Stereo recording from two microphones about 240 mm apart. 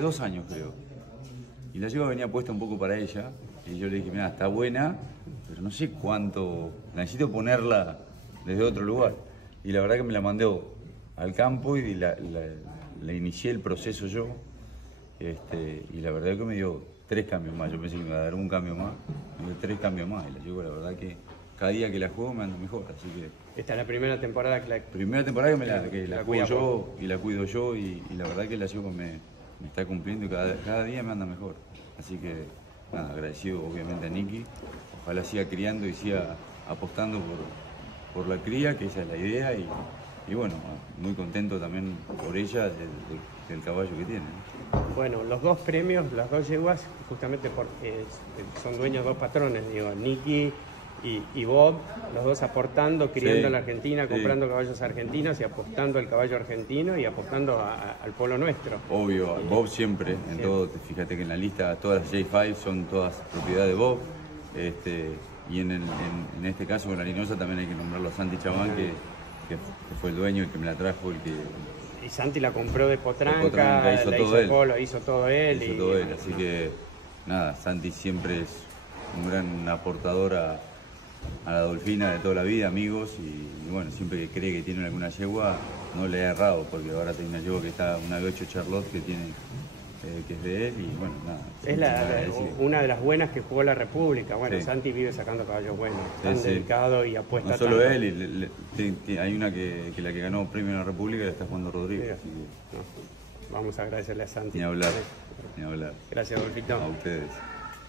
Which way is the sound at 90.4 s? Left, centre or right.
Centre.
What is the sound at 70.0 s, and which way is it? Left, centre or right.
Speech, centre.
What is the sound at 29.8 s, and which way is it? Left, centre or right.
A man's voice, centre.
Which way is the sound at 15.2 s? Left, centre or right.
Centre.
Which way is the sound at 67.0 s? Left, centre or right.
Centre.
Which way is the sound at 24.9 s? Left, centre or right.
Centre.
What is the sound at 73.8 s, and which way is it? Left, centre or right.
Speech, centre.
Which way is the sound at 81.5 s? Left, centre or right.
Centre.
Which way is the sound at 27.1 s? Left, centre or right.
Centre.